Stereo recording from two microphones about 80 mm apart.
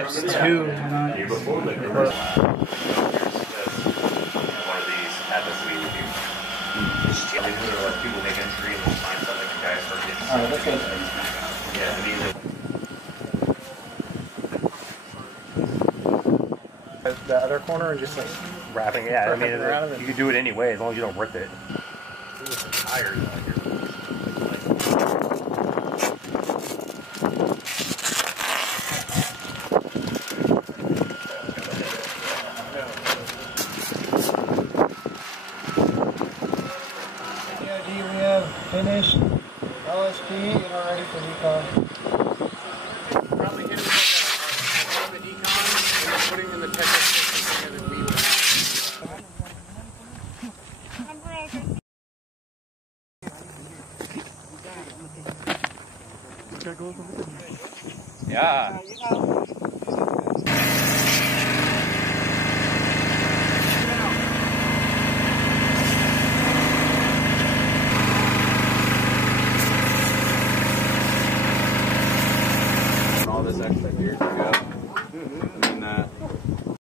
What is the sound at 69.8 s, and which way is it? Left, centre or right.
Engine, left.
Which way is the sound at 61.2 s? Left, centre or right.
Left.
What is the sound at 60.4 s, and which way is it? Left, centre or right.
Vehicle, left.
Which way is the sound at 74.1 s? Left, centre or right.
Left.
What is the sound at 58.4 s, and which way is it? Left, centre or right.
Speech, right.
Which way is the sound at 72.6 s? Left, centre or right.
Left.